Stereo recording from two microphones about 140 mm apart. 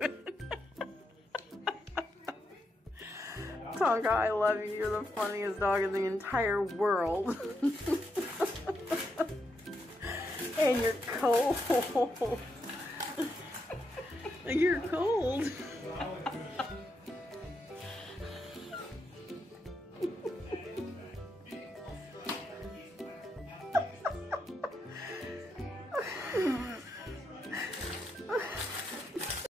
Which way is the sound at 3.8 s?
5° right (ahead or behind).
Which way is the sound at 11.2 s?
10° left (ahead or behind).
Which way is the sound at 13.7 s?
10° left (ahead or behind).